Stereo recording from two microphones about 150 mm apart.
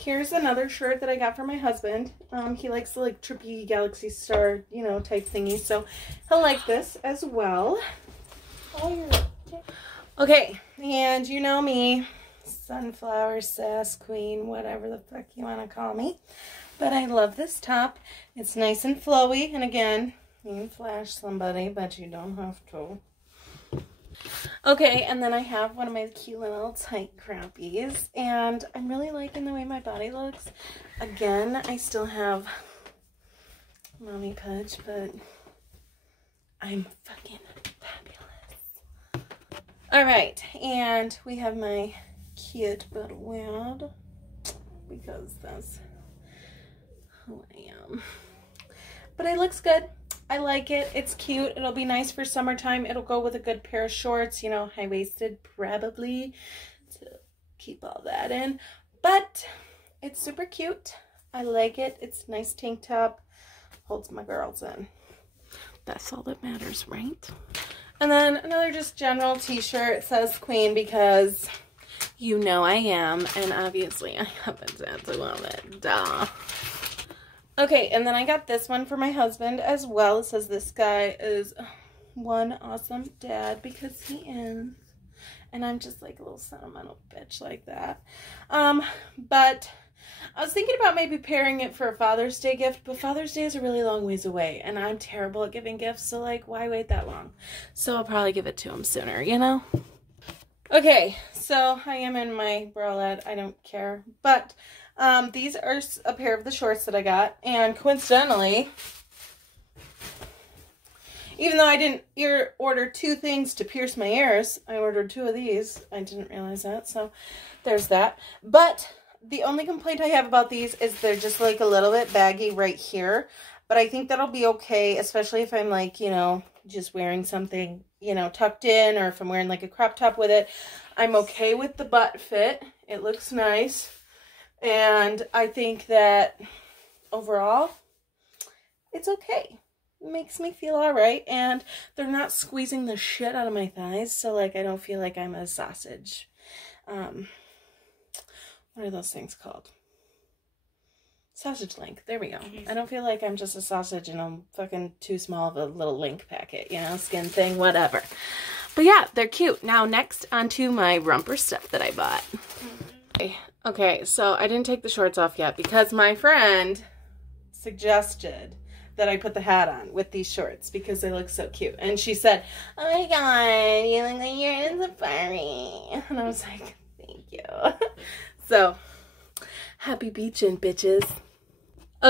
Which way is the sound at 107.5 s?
25° right (ahead or behind).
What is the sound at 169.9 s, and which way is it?
A woman's voice, 30° right (ahead or behind).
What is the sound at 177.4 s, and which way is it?
Speech, 15° right (ahead or behind).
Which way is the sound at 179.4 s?
15° right (ahead or behind).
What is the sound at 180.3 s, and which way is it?
A woman's voice, 25° right (ahead or behind).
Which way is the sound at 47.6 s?
20° right (ahead or behind).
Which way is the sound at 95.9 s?
25° right (ahead or behind).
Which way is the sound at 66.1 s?
15° right (ahead or behind).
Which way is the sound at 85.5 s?
15° right (ahead or behind).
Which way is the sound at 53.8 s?
25° right (ahead or behind).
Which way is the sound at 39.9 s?
30° right (ahead or behind).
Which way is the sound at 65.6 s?
20° right (ahead or behind).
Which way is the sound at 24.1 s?
30° right (ahead or behind).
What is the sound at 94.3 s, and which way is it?
Speech, 10° right (ahead or behind).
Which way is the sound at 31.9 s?
10° right (ahead or behind).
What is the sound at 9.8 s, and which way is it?
A woman's voice, 25° right (ahead or behind).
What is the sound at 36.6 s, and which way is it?
A woman's voice, 20° right (ahead or behind).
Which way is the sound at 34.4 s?
25° right (ahead or behind).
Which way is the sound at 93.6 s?
25° right (ahead or behind).